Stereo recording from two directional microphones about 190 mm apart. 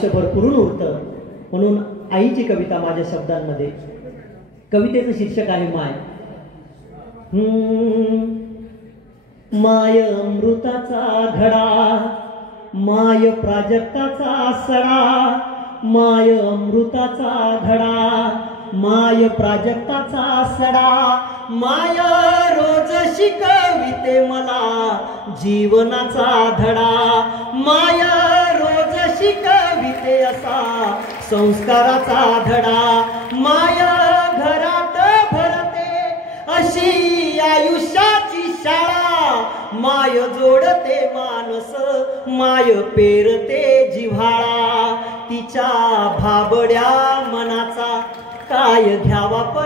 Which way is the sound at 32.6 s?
Centre (ahead or behind).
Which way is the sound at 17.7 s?
40° left (ahead or behind).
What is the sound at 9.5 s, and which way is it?
Mantra, 45° left (ahead or behind).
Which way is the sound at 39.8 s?
5° left (ahead or behind).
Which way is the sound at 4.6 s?
40° left (ahead or behind).